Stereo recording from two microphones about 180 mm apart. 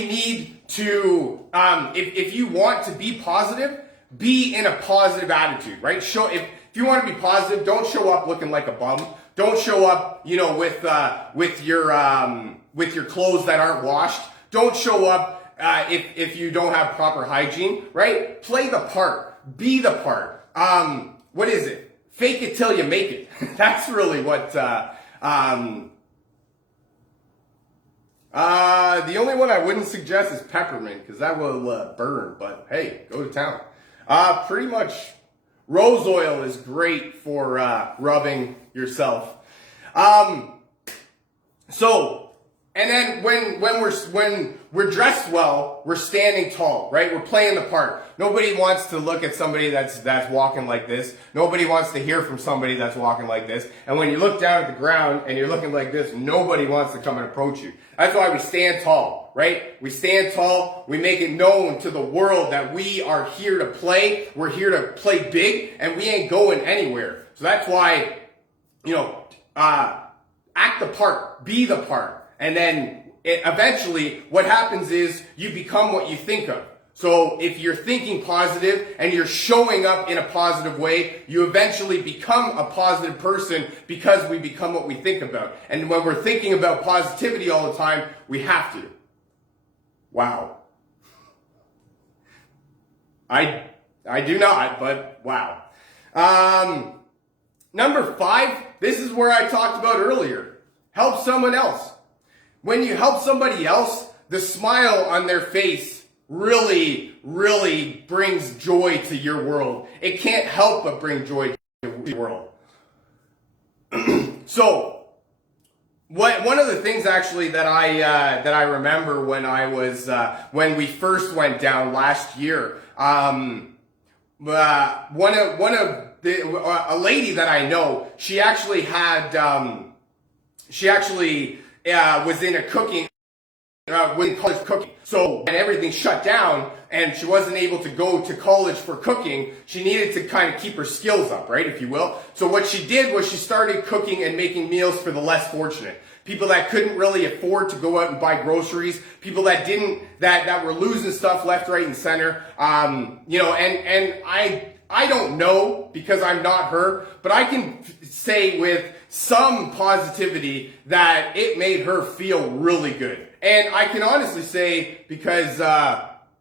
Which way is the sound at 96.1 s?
Centre (ahead or behind).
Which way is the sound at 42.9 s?
5° right (ahead or behind).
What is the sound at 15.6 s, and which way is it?
A man's voice, 5° right (ahead or behind).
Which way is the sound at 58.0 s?
10° right (ahead or behind).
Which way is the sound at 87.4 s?
10° right (ahead or behind).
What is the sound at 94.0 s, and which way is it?
A man's voice, 5° right (ahead or behind).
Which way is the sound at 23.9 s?
5° right (ahead or behind).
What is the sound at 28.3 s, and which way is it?
Speech, centre (ahead or behind).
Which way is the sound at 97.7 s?
Centre (ahead or behind).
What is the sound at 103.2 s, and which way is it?
A man's voice, 5° right (ahead or behind).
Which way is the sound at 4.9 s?
5° right (ahead or behind).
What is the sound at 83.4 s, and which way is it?
A man's voice, 10° right (ahead or behind).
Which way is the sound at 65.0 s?
10° right (ahead or behind).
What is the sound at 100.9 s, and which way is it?
Speech, 5° right (ahead or behind).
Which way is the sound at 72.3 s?
5° right (ahead or behind).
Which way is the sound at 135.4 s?
5° right (ahead or behind).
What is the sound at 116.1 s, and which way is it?
A man's voice, centre (ahead or behind).